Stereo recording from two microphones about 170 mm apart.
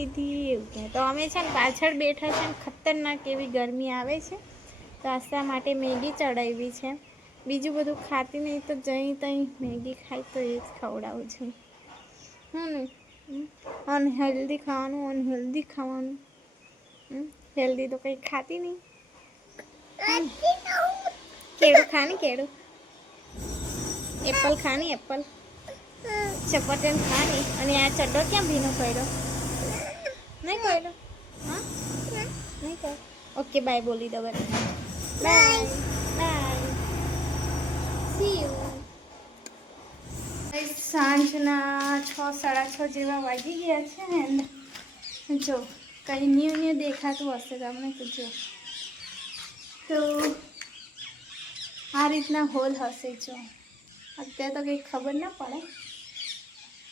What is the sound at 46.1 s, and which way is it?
Speech, 5° right (ahead or behind).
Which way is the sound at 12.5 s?
20° right (ahead or behind).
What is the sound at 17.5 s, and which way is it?
A woman's voice, 10° right (ahead or behind).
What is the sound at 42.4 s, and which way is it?
A woman's voice, 10° right (ahead or behind).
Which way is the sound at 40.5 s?
10° right (ahead or behind).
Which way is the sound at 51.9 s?
Centre (ahead or behind).